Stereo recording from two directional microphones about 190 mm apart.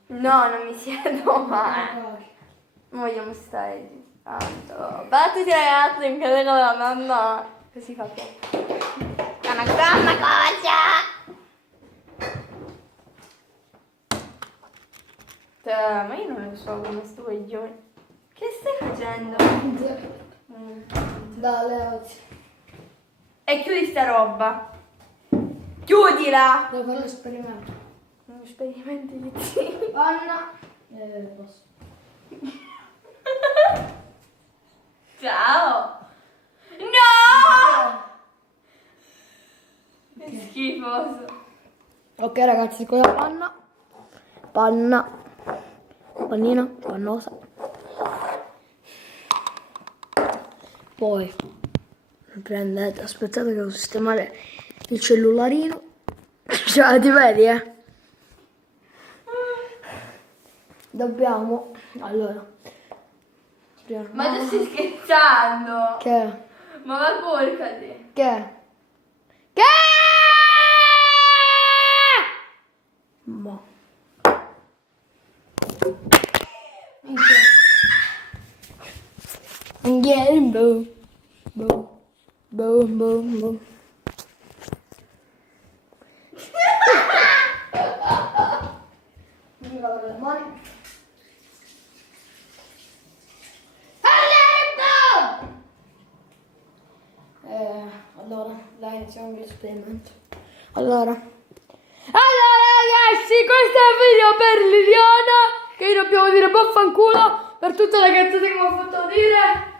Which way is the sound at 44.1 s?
10° right (ahead or behind).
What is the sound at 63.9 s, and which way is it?
A woman's voice, centre (ahead or behind).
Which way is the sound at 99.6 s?
45° right (ahead or behind).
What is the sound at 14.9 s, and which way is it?
Typewriter, 25° right (ahead or behind).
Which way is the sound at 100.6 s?
25° right (ahead or behind).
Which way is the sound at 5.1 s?
Centre (ahead or behind).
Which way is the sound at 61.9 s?
10° right (ahead or behind).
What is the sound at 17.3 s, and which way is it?
A woman's voice, centre (ahead or behind).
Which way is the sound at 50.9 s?
25° right (ahead or behind).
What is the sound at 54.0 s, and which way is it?
Speech, 10° right (ahead or behind).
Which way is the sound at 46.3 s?
10° right (ahead or behind).